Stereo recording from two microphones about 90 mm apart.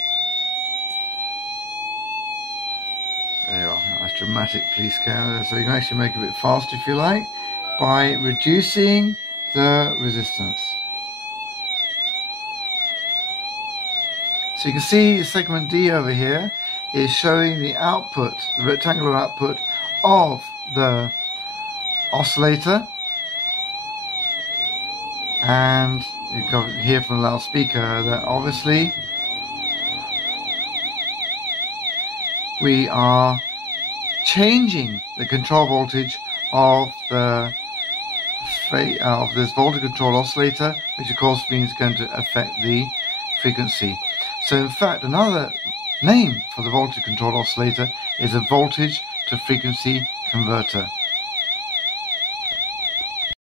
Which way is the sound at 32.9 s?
25° right (ahead or behind).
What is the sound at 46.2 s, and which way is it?
Speech, 35° right (ahead or behind).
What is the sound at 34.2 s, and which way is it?
Speech, 60° right (ahead or behind).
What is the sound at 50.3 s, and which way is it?
Speech, 35° right (ahead or behind).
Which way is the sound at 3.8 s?
25° right (ahead or behind).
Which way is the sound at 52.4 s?
25° right (ahead or behind).